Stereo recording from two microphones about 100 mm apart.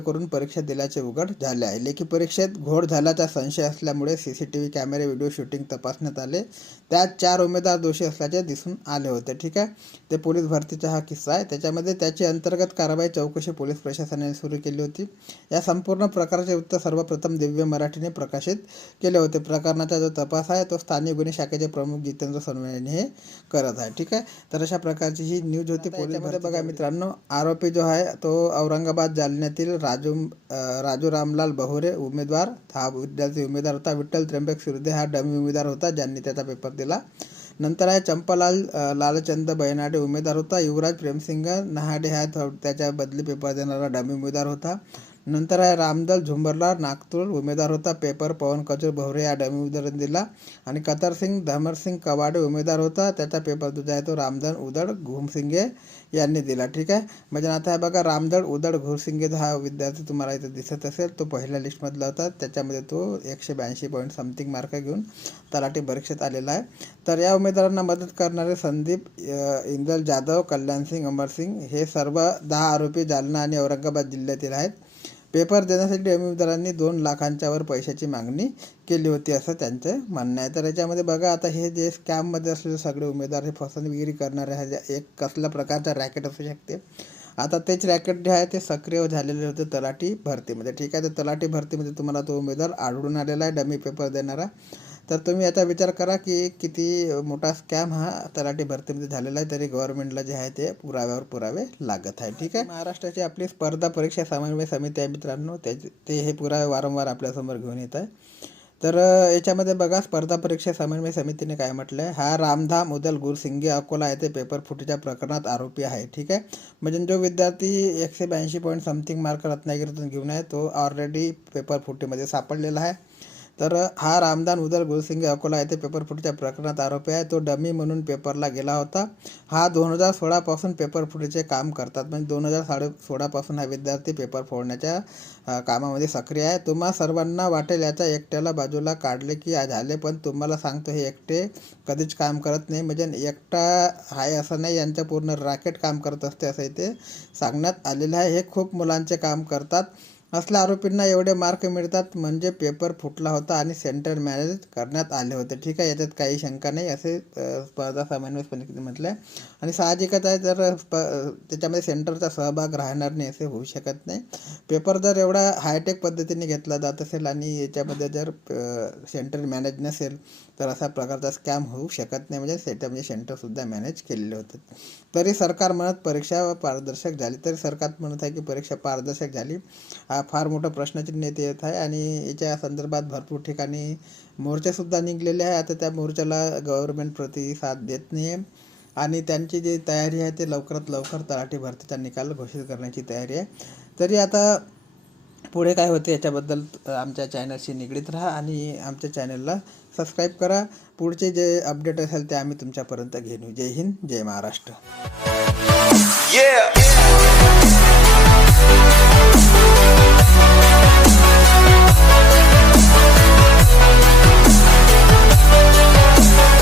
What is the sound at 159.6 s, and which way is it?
Speech, 30° left (ahead or behind).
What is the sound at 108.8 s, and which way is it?
Speech, 20° left (ahead or behind).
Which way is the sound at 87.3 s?
25° left (ahead or behind).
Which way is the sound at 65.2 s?
30° left (ahead or behind).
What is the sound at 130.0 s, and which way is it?
A man's voice, 25° left (ahead or behind).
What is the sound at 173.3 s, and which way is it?
Speech, 30° left (ahead or behind).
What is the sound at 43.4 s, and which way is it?
Speech, 30° left (ahead or behind).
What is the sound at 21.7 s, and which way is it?
Speech, 35° left (ahead or behind).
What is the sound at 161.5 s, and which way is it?
Speech, 40° left (ahead or behind).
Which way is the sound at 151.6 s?
30° left (ahead or behind).